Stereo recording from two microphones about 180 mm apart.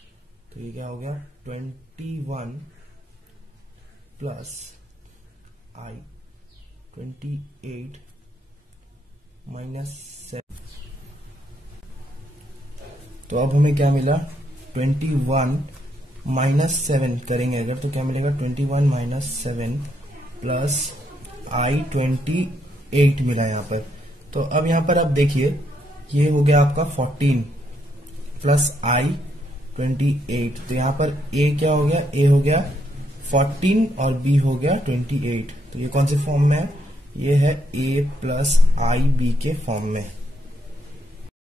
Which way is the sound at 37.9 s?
40° right (ahead or behind).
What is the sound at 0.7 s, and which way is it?
Speech, 40° right (ahead or behind).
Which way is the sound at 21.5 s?
40° right (ahead or behind).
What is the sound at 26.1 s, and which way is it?
Speech, 40° right (ahead or behind).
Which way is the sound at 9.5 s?
40° right (ahead or behind).